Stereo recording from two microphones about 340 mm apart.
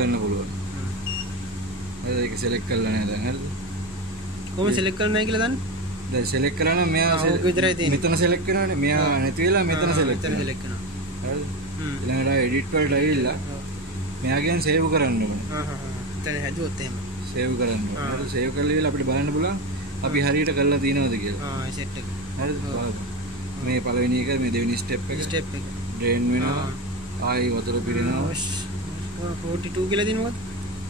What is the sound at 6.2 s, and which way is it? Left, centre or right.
Speech, right.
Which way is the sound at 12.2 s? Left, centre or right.
Right.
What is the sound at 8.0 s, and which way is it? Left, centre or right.
Speech, right.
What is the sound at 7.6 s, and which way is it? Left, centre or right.
Speech, centre.